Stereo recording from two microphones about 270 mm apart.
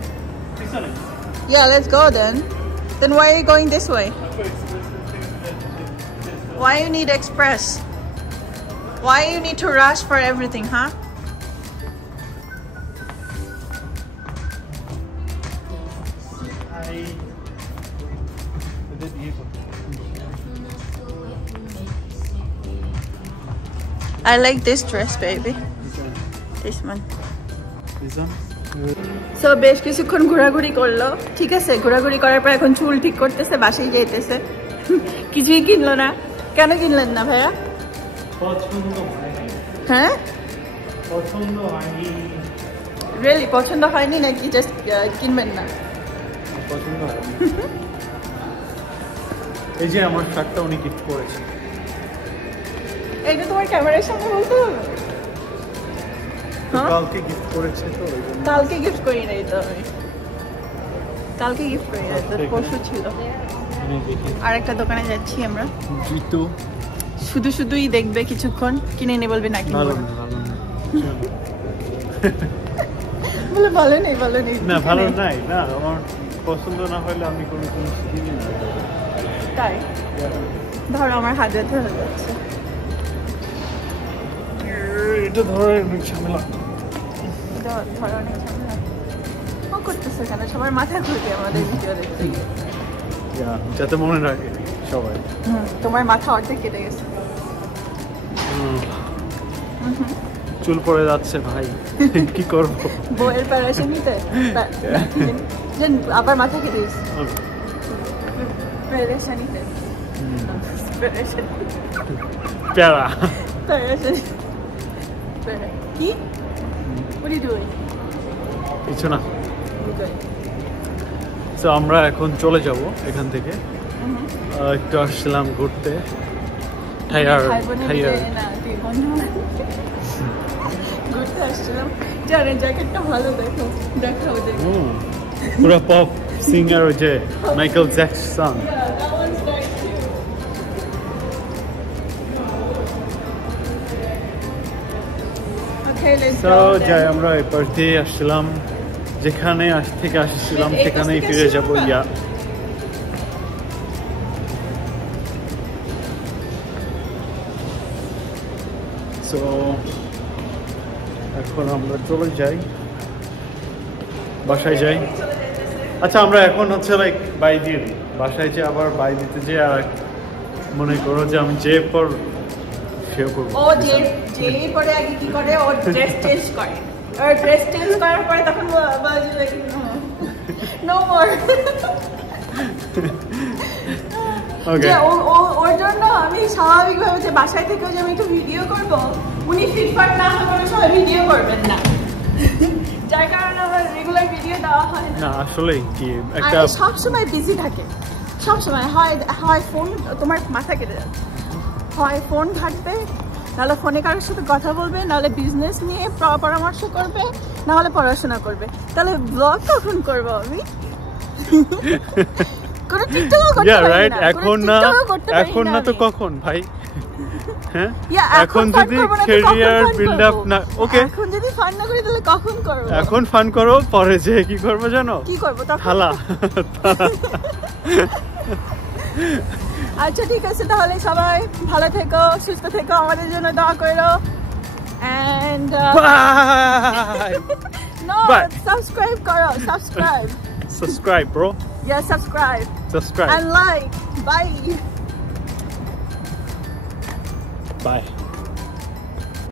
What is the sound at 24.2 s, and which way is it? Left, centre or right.
A woman's voice, centre.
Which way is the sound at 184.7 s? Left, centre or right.
Centre.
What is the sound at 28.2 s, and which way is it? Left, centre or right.
Speech, right.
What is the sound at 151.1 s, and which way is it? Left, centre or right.
Speech, left.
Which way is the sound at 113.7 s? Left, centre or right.
Centre.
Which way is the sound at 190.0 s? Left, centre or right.
Centre.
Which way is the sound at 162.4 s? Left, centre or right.
Centre.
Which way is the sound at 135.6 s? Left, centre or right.
Right.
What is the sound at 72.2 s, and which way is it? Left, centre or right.
Speech, centre.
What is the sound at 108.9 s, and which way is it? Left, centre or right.
A woman's voice, centre.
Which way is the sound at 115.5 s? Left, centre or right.
Centre.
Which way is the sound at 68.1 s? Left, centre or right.
Centre.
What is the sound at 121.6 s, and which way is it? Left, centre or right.
Speech, centre.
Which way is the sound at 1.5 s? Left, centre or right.
Centre.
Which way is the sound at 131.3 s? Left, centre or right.
Centre.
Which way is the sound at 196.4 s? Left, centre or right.
Centre.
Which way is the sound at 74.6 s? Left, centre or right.
Centre.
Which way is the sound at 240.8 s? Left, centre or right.
Centre.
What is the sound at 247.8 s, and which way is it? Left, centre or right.
Speech, right.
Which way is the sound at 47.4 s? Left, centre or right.
Centre.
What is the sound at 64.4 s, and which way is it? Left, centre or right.
A woman's voice, centre.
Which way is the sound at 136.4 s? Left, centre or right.
Right.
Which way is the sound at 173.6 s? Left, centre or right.
Centre.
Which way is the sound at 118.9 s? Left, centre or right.
Centre.